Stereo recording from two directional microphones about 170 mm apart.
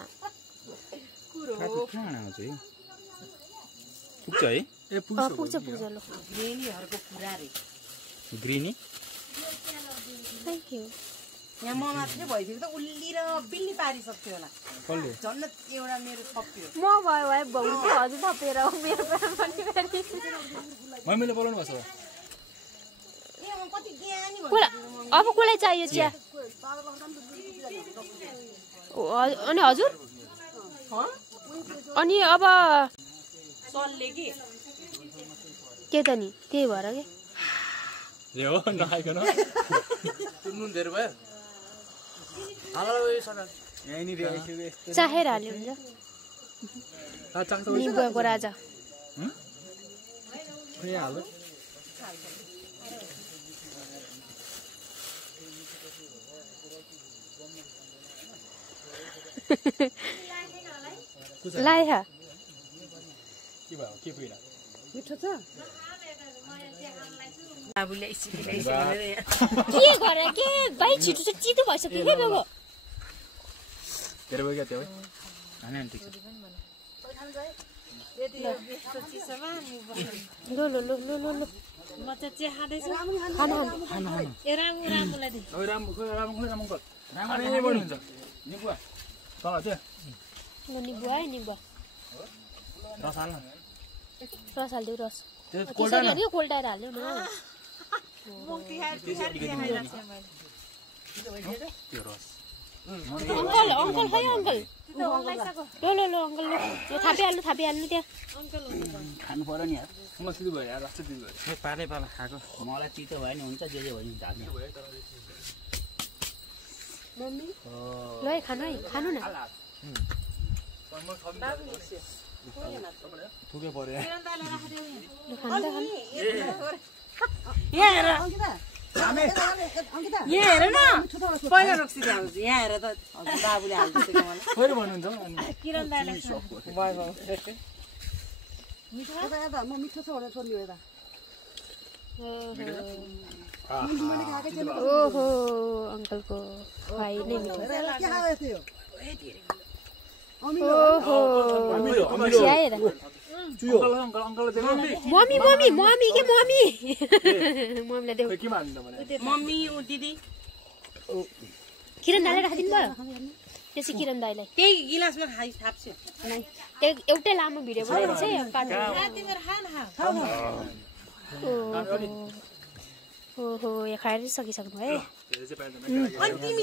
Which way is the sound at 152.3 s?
25° left (ahead or behind).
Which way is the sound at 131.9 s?
25° left (ahead or behind).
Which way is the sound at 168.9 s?
35° left (ahead or behind).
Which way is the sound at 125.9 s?
15° right (ahead or behind).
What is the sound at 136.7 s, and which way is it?
Speech, 35° left (ahead or behind).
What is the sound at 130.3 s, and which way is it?
Speech, 10° left (ahead or behind).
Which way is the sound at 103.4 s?
35° left (ahead or behind).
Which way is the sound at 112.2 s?
15° right (ahead or behind).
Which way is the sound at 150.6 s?
20° left (ahead or behind).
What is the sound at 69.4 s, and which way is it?
Speech, 35° left (ahead or behind).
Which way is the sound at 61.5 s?
10° left (ahead or behind).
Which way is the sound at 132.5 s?
10° left (ahead or behind).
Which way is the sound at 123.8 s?
20° left (ahead or behind).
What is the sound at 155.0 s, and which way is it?
Speech, 50° left (ahead or behind).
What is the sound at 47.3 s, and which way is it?
Speech, 25° left (ahead or behind).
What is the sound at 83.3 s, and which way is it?
Speech, 20° left (ahead or behind).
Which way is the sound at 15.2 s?
20° right (ahead or behind).